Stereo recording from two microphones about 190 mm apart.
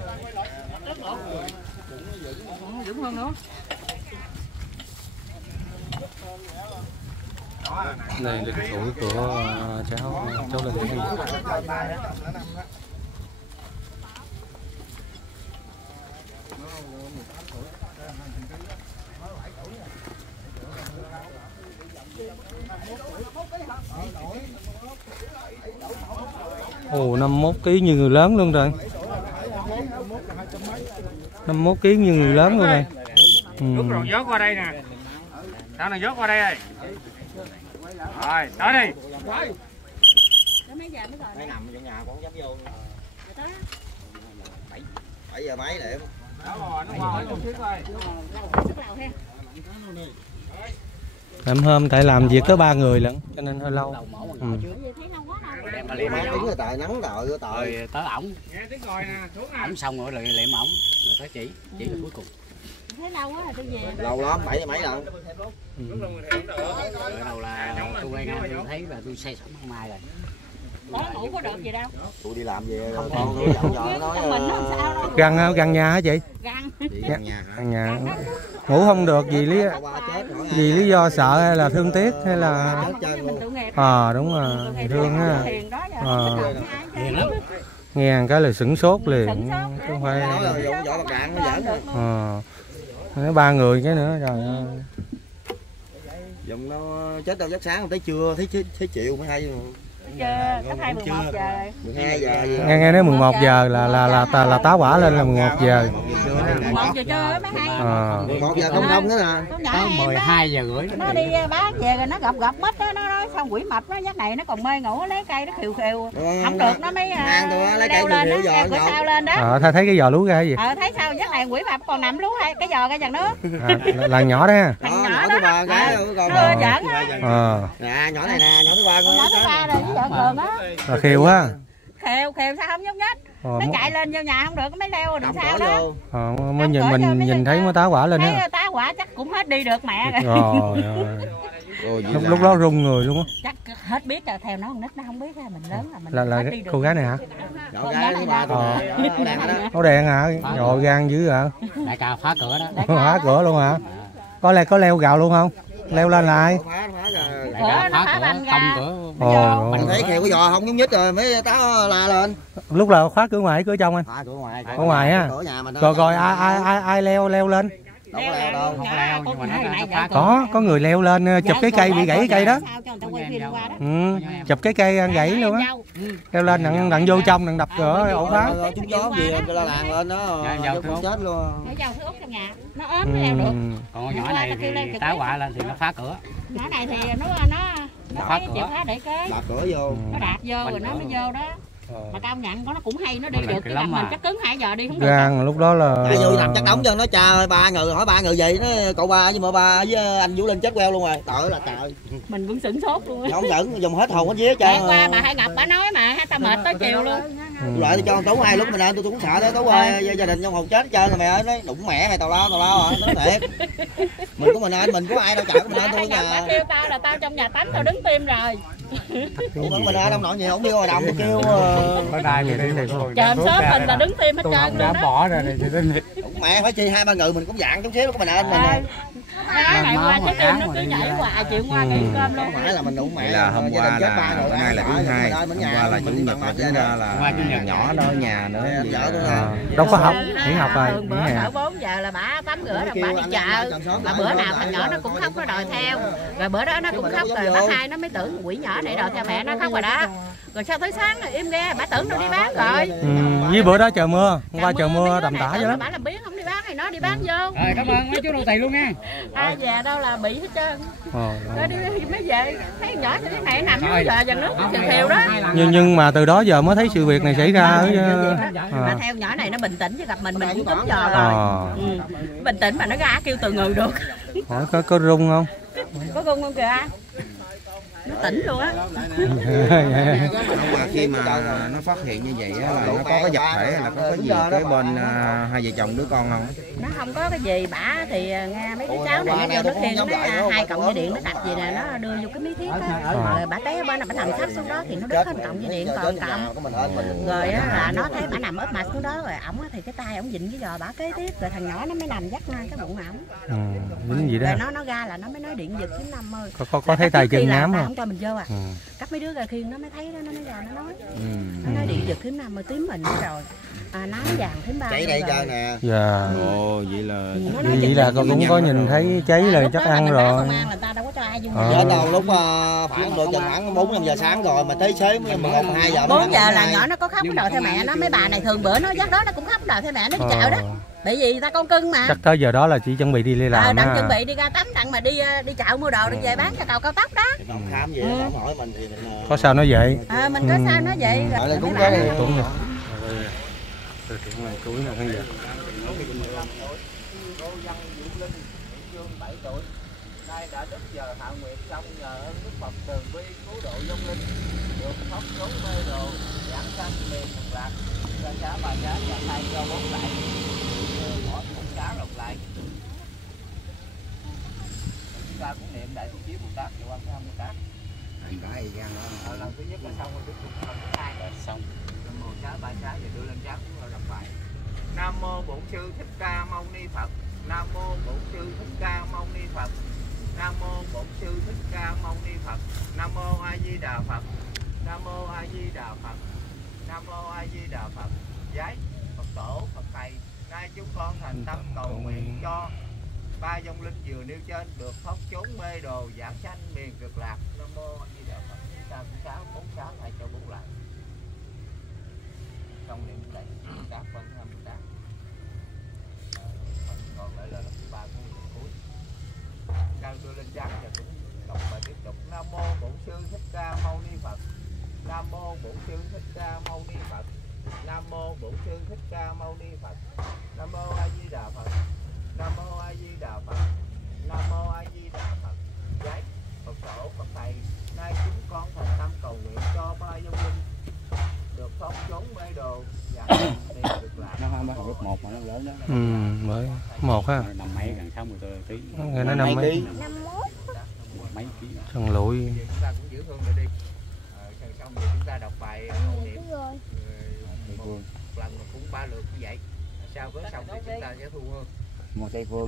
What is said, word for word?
Còn dũng hơn nữa. Đây là cái tuổi của cháu cháu Linh Thị Hy. Ồ, năm mươi mốt ký như người lớn luôn rồi. năm mươi mốt ký như người lớn luôn này. Ừ. Lúc rồi vớt qua đây nè. Sao này vớt qua đây ơi. Rồi, tới đi. Mấy nằm trong nhà con dám vô. bảy giờ mấy để. Em hôm tại làm việc có ba người lận cho nên hơi lâu. Ừ. Tiếng tại nắng rồi rồi tới ổng. Ổng xong rồi lại liệm ổng rồi tới chỉ chỉ là cuối cùng. Thế lâu quá rồi tôi về. Lâu lắm, bảy mấy lần. Ừ. Rồi đầu là tôi quay ngang tôi thấy là tôi say sẩm ăn mai rồi. Có ngủ có được gì đâu. Tôi đi làm về không con tôi dặn dò nói gần gần nhà hả chị? Gần. Gần nhà hả? Gần nhà. Ngủ không được vì lý vì lý do sợ hay là thương tiếc hay là ờ à, đúng rồi thương á. Ờ. Nghe cái là sửng sốt liền không phải. Ờ. Nó ba người cái nữa trời ơi. Dòng nó chết đâu giấc sáng tới trưa thấy thấy chiều mới hay. Có hai mười một giờ rồi. mười hai giờ. Nghe nghe nói mười một giờ là là là là, là tá quả lên là mười một giờ. mười một giờ trưa mới hay. Ờ. mười một giờ không không nữa nè. Có mười hai giờ rưỡi. Nó đi bán về rồi nó gặp gặp mất đó, nó nói xong quỷ mập nó giấc này nó còn mê ngủ lấy cây nó khều khều. Không được nó mới leo lên đó, kêu cửa sau lên đó. Ờ thấy cái giò lúa ra cái gì? Ờ thấy sao giấc này quỷ mập còn nằm lúa hay cái giò ra dàn nước. Là nhỏ đó ha. Nhỏ thứ ba cái còn giỡn á. Ờ. Nè nhỏ này nè, nhỏ thứ ba con. Nhỏ thứ ba rồi với vợ Cường á. Là khều á. Khều khều sao không nhúc nhích. Ờ, nó chạy lên vô nhà không được mới leo rồi sao đó. Ờ, mới nhìn mình nhìn, nhìn thấy mới tá quả lên á. Tá quả chắc cũng hết đi được mẹ rồi. Rồi lúc, lúc đó run người luôn á. Chắc hết biết rồi, theo nó con nít nó không biết mình lớn là mình là, là đi được. Cô gái này hả? Nhỏ gái thứ ba rồi. Nó đèn hả? Rồi gan dữ hả? Đại ca phá cửa đó. Phá cửa luôn hả? Có leo có leo gạo luôn không? Leo lên lại. Phá phá cửa tông cửa. Ồ, mình thấy khều cái giò không nhúc nhích rồi mới táo la lên. Lúc là khóa cửa ngoài cửa trong anh? À, cửa ngoài. Cửa ngoài á. Rồi rồi ai ai ai ai leo leo lên? Đâu có leo đâu, không leo nhưng mà nó có có người leo lên chụp cái cây bị gãy cái cây đó. Ừ, chụp cái cây gãy luôn á. Leo lên đặng đặng vô trong đặng đập cửa ổ khóa. Chúng gió gì la làng lên đó, không chết luôn. Nó dầu thứ út trong nhà, nó ốm nó leo được. Còn nhỏ này thì tá quả lên thì nó phá cửa. Nhỏ này thì nó nó nó phá cửa để cái đạp cửa vô. Nó đạp vô rồi nó mới vô đó. Mà công nhận có nó cũng hay nó đi được cái mình chắc cứng hai giờ đi không được. Gan lúc đó là ai vô làm chắc đóng cho nó cha ba người hỏi ba người vậy nó cậu ba với mợ ba với anh Vũ Linh chết queo luôn rồi. Trời là trời. Mình cũng sửng sốt luôn. Không giỡn dùng hết hồn hết vía cha. Qua bà Hai Ngọc bà nói mà tao mệt tới chiều luôn. Lại tôi cho Tú hai lúc mình lên tôi cũng sợ tới Tú ơi gia đình trong hồn chết hết trơn rồi mẹ ơi nói đụng mẹ mày tào lao tào lao hả nói thiệt. Mình của mình anh mình có ai đâu chở mình lên tôi nhà. Bà kêu tao là tao trong nhà tắm tao đứng tim rồi. Cũng mình ở trong nội gì không đi ngoài đồng thì kêu ở đây thì đi chờ sớm mình là đứng tim hết trơn luôn đó. Bỏ ra này thì mẹ phải chi hai ba người mình cũng dạng chút xíu của mình anh mình. Ngày qua trái tim nó cứ nhảy hoài, chuyện qua ngày cơm luôn. Phải là mình đủ mẹ là hôm qua là hôm nay là thứ hai, hôm qua là chủ nhật, là tính ra là nhỏ đó ở nhà nữa. Đâu có học, nghỉ học rồi. Bữa cỡ bốn giờ là bả tắm rửa rồi bả đi chợ. Mà bữa nào thằng nhỏ nó cũng khóc nó đòi theo. Rồi bữa đó nó cũng khóc rồi bác hai nó mới tưởng quỷ nhỏ này đòi theo mẹ nó khóc rồi đó. Rồi sao tới sáng rồi im nghe, bả tưởng nó đi bán rồi. Ừ, với bữa đó trời mưa, hôm qua trời mưa đầm tả vậy lắm. Bả làm biến không đi bán thì nó đi bán vô. Rồi cảm ơn mấy chú đầu tiền luôn nha. Ai về đâu là bị hết trơn. Rồi đi mới về thấy nhỏ cho cái này nằm dưới giờ dần nước thiều thiều đó. Nhưng nhưng mà từ đó giờ mới thấy sự việc này xảy ra. Mà theo nhỏ này nó bình tĩnh chứ gặp mình mình cũng tính giờ rồi. Ừ. Bình tĩnh mà nó ra kêu từ ngừ được. Hỏi có có rung không? Có rung không kìa? Nó tỉnh luôn á. Khi mà nó phát hiện như vậy á là nó có cái vật thể hay là có cái gì cái bên hai vợ chồng đứa con không? Nó không có cái gì, bả thì nghe mấy cái cháu này nó vô nó khiêng nó hai cọng dây điện nó đặt gì nè, nó đưa vô cái miếng thiết á. Rồi bả té bên là bả nằm sắp xuống đó thì nó đứt hết cọng dây điện còn cọng. Rồi á là nó thấy bả nằm úp mặt xuống đó rồi ổng thì cái tay ổng dịnh cái giò bả kế tiếp rồi thằng nhỏ nó mới nằm dắt ngang cái bụng ổng. Ừ, gì đó. Rồi nó nó ra là nó mới nói điện giật chín năm ơi. Có có, có thấy tay chân nám không? Cho mình vô à. Ừ. Cắt mấy đứa ra khiêng nó mới thấy đó, nó mới ra nó nói. Ừ. Nó nói điện giật thím năm mà tím mình rồi. À, nám vàng thím ba. Cháy đây cho nè. Dạ. Ồ vậy là ừ, vậy là con cũng có nhìn thấy cháy là chắc ăn rồi. Người ta đâu có cho ai vô. Ờ. Đầu lúc khoảng độ khoảng bốn năm giờ sáng rồi mà tới sớm mười một hai giờ. bốn giờ là nhỏ nó có khóc đòi theo mẹ nó, mấy bà này thường bữa nó dắt đó nó cũng khóc đòi theo mẹ nó đi chợ đó. Bởi vì người ta con cưng mà. Chắc tới giờ đó là chỉ chuẩn bị đi làm. Ờ, đang chuẩn bị đi ra tắm đặng mà đi đi chợ mua đồ đi về bán cho tàu cao tốc đó. Khám vậy ừ. Hỏi mình thì mình có sao nó vậy? À, mình có ừ. sao nó vậy? Ở đây cũng có cũng rồi. Từ chuyện này túi là cái gì? Nay đã đứt giờ Hạ Nguyệt xong nhờ ơn Đức Phật từ bi cứu độ vong linh, được thoát cứu mê đồ, giảng sanh miền cực lạc, cho cháu bà cháu và thầy cho bốn lại, bỏ một cháu lọc lại. Chúng ta cũng niệm đại thủ chiếu Bồ Tát, chịu quan Thế Bồ Tát. Ờ, lần thứ nhất là xong rồi, lần thứ hai là xong. Nam mô cháu bà cháu và đưa lên cháu cũng rồi đọc bài. Nam mô Bổn Sư Thích Ca Mâu Ni Phật. Nam mô Bổn Sư Thích Ca Mâu Ni Phật. Nam mô Bổn Sư Thích Ca Mâu Ni Phật. Nam mô A Di Đà Phật. Nam mô A Di Đà Phật. Nam mô A Di Đà Phật. Giấy Phật tổ Phật thầy, nay chúng con thành tâm cầu nguyện cho ba vong linh vừa nêu trên được thoát trốn mê đồ, giảng sanh miền cực lạc. Nam mô A Di Đà Phật. Chúng ta cũng sáu bốn sáu thầy cho bốn lại. Xong niệm đại đáp phân tham đáp. Còn lại là thứ ba của cuối. Đang đưa lên trắng và cũng đọc bài tiếp tục. Nam mô Bổn Sư Thích Ca Mâu Ni Phật. Nam mô Bổn Sư Thích Ca Mâu Ni Phật. Nam mô Bổn Sư Thích Ca Mâu Ni Phật. Nam mô A Di Đà Phật. Nam mô A Di Đà Phật. Nam mô A Di Đà Phật. Giấy Phật tổ Phật thầy, nay chúng con thành tâm cầu nguyện cho ba vong linh được thoát trốn mê đồ, giảng sanh miền cực lạc. Nó không có lớp một mà nó lớn đó. Ừ, mới một ha. Năm mấy gần sáu mươi ký. Nó năm mấy? Năm mốt. Mấy ký. Thằng lụi. Chúng ta cũng giữ hương rồi đi. Ờ, xong rồi chúng ta đọc bài hộ niệm. Một lần mà cũng ba lượt như vậy. Sau có xong thì chúng ta sẽ thu hương. Một cây phương.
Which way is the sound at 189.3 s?
40° left (ahead or behind).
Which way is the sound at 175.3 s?
45° right (ahead or behind).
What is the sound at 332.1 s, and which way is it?
Speech, 5° left (ahead or behind).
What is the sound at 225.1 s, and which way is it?
Speech, 15° left (ahead or behind).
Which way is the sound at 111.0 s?
15° right (ahead or behind).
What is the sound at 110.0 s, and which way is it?
Speech, 25° left (ahead or behind).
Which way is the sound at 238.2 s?
60° right (ahead or behind).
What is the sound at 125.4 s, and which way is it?
Speech, 60° left (ahead or behind).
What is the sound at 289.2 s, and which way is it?
Speech, 55° left (ahead or behind).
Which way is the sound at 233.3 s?
65° right (ahead or behind).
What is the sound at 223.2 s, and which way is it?
A woman's voice, 25° right (ahead or behind).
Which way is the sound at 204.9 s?
30° right (ahead or behind).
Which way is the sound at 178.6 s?
30° left (ahead or behind).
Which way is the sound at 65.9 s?
55° right (ahead or behind).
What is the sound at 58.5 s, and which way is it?
Speech, 60° right (ahead or behind).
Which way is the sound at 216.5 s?
25° right (ahead or behind).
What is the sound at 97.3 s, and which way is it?
Speech, 55° left (ahead or behind).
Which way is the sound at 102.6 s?
10° right (ahead or behind).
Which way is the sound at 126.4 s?
10° right (ahead or behind).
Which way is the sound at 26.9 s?
30° left (ahead or behind).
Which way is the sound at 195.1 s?
10° right (ahead or behind).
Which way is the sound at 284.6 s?
65° right (ahead or behind).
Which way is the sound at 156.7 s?
50° left (ahead or behind).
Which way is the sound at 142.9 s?
15° right (ahead or behind).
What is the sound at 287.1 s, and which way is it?
A woman's voice, 5° right (ahead or behind).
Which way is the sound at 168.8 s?
45° right (ahead or behind).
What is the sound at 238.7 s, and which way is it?
Speech, 65° left (ahead or behind).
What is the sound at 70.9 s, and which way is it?
Speech, 35° right (ahead or behind).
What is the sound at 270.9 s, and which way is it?
Speech, 5° right (ahead or behind).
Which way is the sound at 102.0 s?
70° left (ahead or behind).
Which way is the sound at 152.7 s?
20° right (ahead or behind).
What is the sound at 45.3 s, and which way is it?
Speech, 70° left (ahead or behind).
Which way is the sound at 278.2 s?
5° left (ahead or behind).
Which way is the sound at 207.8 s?
45° left (ahead or behind).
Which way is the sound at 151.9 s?
25° left (ahead or behind).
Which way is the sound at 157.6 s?
25° right (ahead or behind).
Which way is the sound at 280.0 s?
65° right (ahead or behind).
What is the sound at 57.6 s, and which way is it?
Speech, 5° left (ahead or behind).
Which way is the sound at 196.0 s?
35° left (ahead or behind).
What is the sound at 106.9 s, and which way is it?
Speech, 15° right (ahead or behind).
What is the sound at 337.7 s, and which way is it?
Speech, 45° left (ahead or behind).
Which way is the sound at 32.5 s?
25° left (ahead or behind).